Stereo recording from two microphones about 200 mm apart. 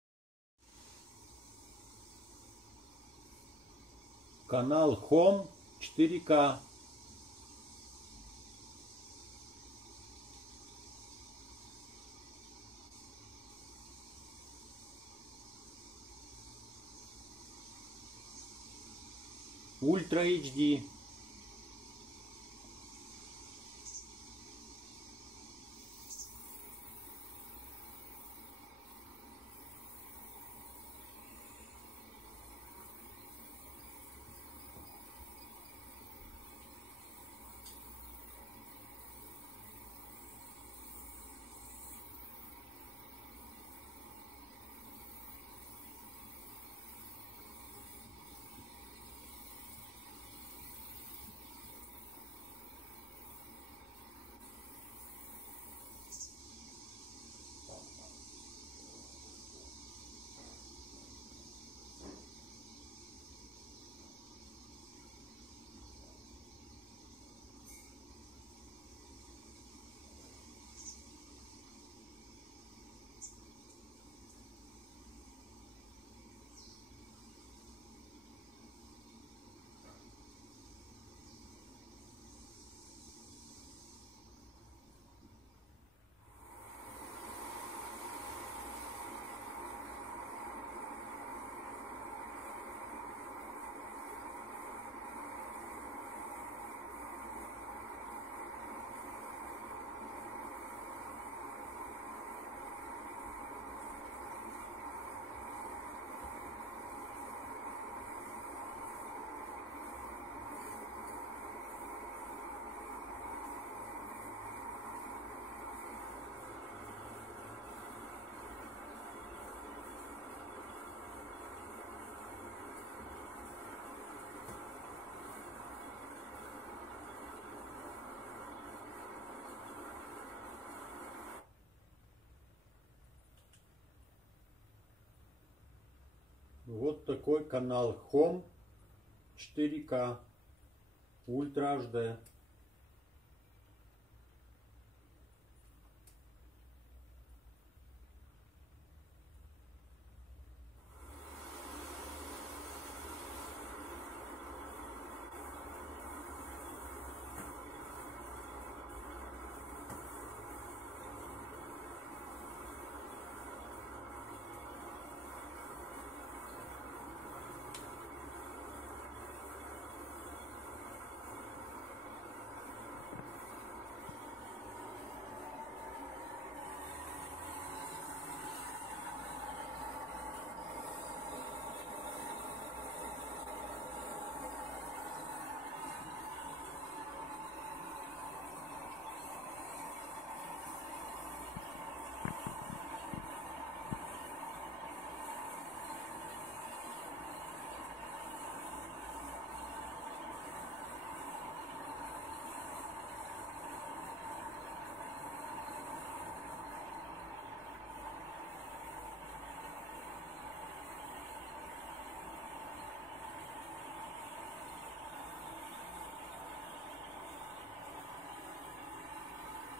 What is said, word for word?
Канал Home четыре ка. Ультра эйч ди. Вот такой канал Home четыре ка Ультра эйч ди.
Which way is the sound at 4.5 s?
30° right (ahead or behind).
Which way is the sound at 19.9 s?
25° right (ahead or behind).